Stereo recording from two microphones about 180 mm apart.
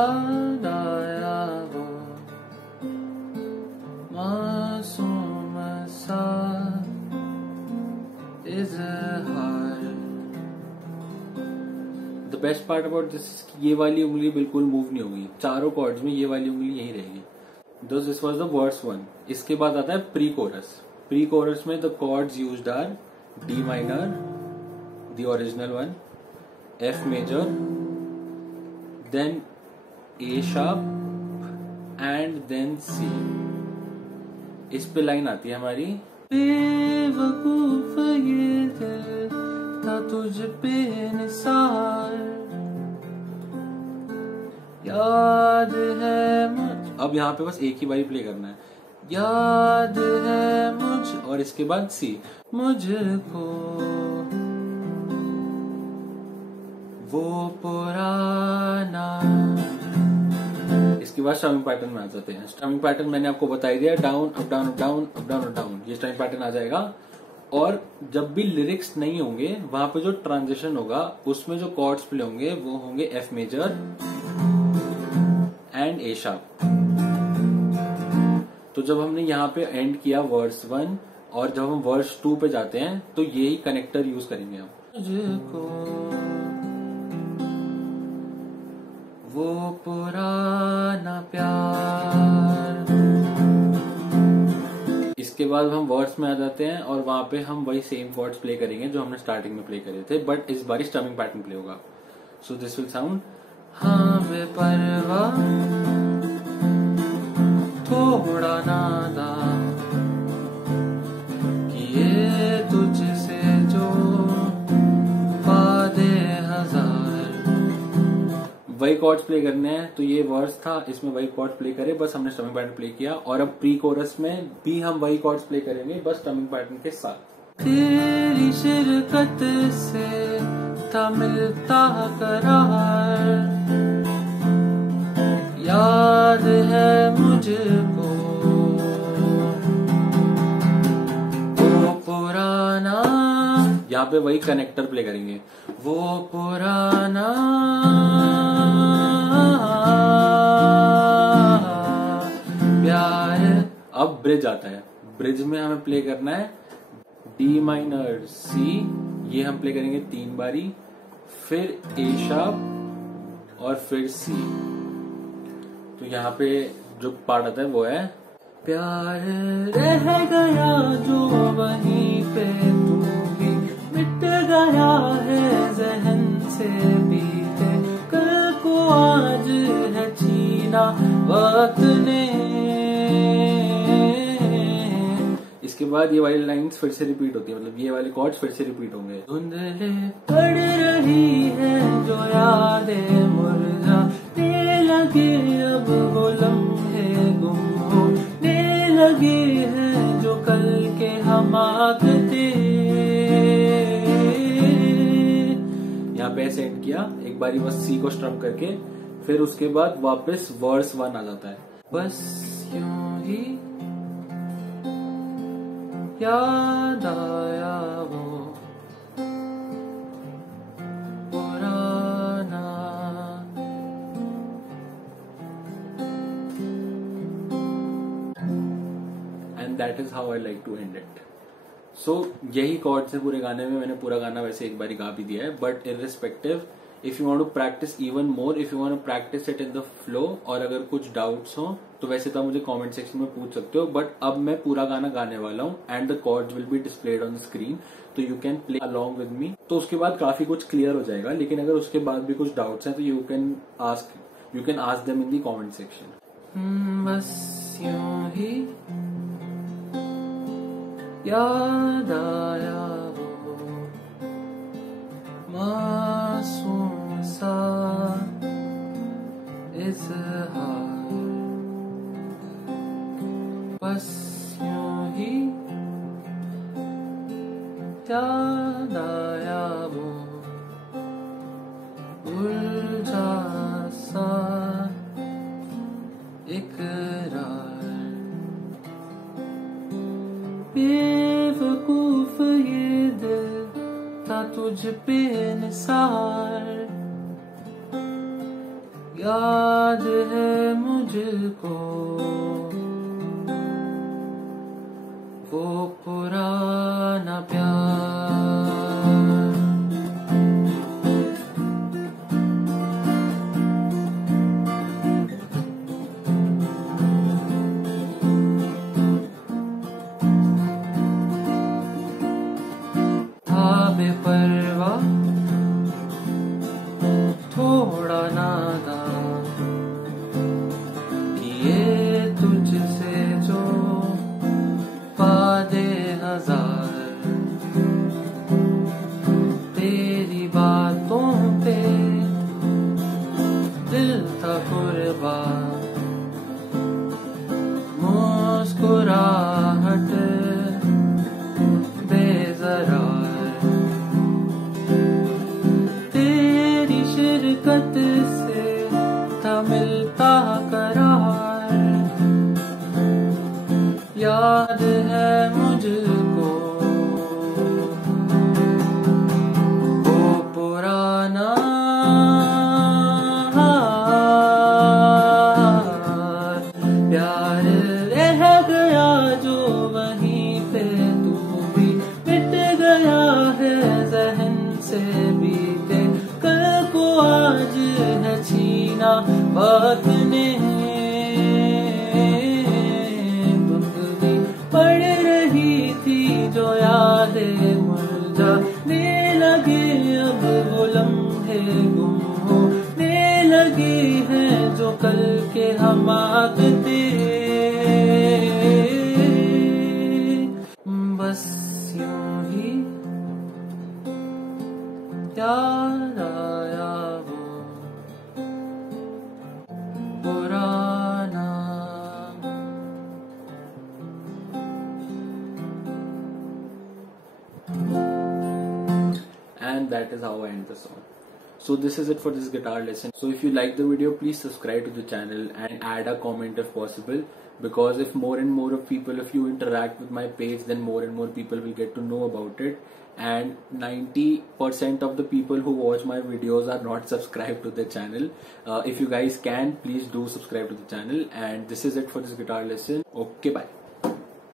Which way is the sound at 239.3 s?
10° right (ahead or behind).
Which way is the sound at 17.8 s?
10° right (ahead or behind).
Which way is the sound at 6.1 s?
5° left (ahead or behind).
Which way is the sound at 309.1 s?
Centre (ahead or behind).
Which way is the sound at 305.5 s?
10° right (ahead or behind).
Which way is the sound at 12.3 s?
5° right (ahead or behind).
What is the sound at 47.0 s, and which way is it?
Music, centre (ahead or behind).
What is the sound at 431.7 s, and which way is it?
Speech, 5° right (ahead or behind).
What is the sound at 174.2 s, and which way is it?
Mantra, 10° right (ahead or behind).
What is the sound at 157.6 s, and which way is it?
Speech, 10° right (ahead or behind).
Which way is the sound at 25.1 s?
5° right (ahead or behind).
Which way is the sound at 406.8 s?
5° right (ahead or behind).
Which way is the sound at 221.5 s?
5° right (ahead or behind).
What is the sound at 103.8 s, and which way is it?
Music, 10° right (ahead or behind).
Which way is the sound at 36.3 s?
Centre (ahead or behind).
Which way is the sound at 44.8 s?
Centre (ahead or behind).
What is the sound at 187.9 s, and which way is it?
Mantra, 10° right (ahead or behind).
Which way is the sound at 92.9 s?
20° right (ahead or behind).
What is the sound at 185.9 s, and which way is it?
Mantra, 10° right (ahead or behind).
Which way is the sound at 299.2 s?
Centre (ahead or behind).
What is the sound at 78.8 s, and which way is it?
Speech, 10° right (ahead or behind).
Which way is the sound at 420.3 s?
Centre (ahead or behind).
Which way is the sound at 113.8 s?
15° right (ahead or behind).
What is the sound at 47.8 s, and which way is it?
A man's voice, centre (ahead or behind).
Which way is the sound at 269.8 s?
10° right (ahead or behind).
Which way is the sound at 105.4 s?
15° right (ahead or behind).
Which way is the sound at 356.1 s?
5° right (ahead or behind).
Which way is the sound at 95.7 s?
10° right (ahead or behind).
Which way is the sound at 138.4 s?
25° right (ahead or behind).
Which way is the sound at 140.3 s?
20° right (ahead or behind).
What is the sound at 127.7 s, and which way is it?
Music, 10° right (ahead or behind).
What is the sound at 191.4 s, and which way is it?
Music, 10° right (ahead or behind).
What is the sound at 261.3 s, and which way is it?
Speech, 10° right (ahead or behind).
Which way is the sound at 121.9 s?
10° right (ahead or behind).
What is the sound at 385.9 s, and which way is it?
Music, 10° right (ahead or behind).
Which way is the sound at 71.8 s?
5° right (ahead or behind).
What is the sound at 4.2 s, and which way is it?
Music, centre (ahead or behind).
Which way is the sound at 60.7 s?
25° right (ahead or behind).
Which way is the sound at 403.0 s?
10° right (ahead or behind).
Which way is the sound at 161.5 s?
5° right (ahead or behind).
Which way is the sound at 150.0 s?
5° right (ahead or behind).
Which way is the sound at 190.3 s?
10° right (ahead or behind).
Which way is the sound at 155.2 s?
5° right (ahead or behind).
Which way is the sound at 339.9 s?
10° right (ahead or behind).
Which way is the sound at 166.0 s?
10° right (ahead or behind).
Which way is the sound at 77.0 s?
15° right (ahead or behind).